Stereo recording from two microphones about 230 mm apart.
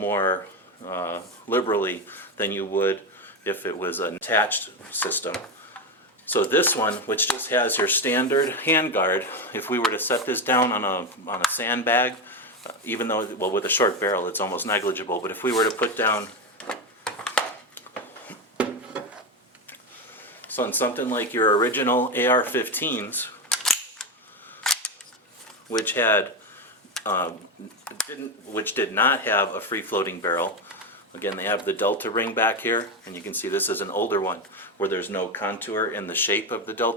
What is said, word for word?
more uh, liberally than you would if it was an attached system. So this one, which just has your standard handguard, if we were to set this down on a, on a sandbag, uh, even though, well, with a short barrel it's almost negligible, but if we were to put down, so on something like your original A R fifteens, which had, um, didn't, which did not have a free-floating barrel. Again, they have the delta ring back here, and you can see this is an older one where there's no contour in the shape of the delta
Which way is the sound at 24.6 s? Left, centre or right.
Centre.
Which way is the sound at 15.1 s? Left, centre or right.
Centre.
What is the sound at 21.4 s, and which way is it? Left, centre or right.
Speech, centre.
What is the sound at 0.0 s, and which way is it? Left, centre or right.
Speech, centre.